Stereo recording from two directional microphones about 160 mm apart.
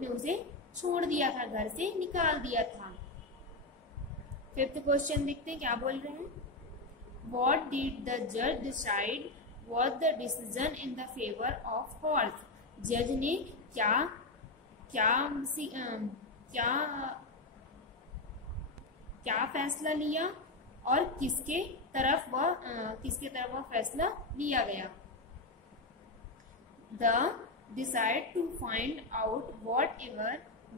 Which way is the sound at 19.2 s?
50° right (ahead or behind).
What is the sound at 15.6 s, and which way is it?
A woman's voice, 50° right (ahead or behind).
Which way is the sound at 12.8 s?
55° right (ahead or behind).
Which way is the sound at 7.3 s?
50° right (ahead or behind).